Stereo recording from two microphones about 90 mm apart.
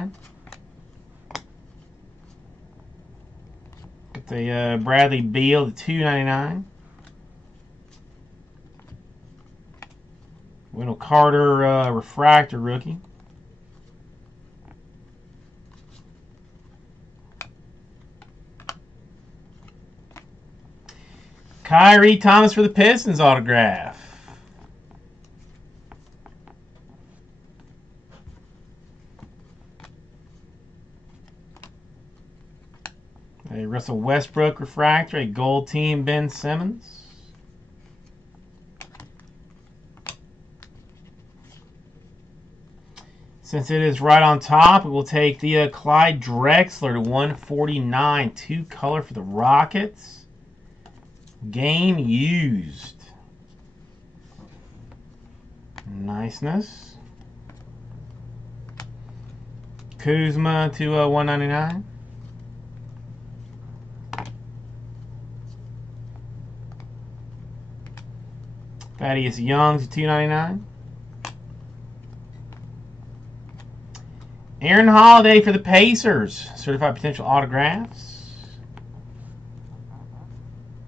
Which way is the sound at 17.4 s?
30° left (ahead or behind).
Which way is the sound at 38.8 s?
40° left (ahead or behind).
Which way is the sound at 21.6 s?
5° right (ahead or behind).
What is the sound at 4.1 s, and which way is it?
Speech, 5° right (ahead or behind).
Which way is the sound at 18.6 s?
25° left (ahead or behind).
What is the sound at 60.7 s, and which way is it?
A man's voice, 5° right (ahead or behind).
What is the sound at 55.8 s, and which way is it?
Speech, 5° right (ahead or behind).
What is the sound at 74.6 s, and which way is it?
A man's voice, 5° right (ahead or behind).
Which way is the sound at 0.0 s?
5° left (ahead or behind).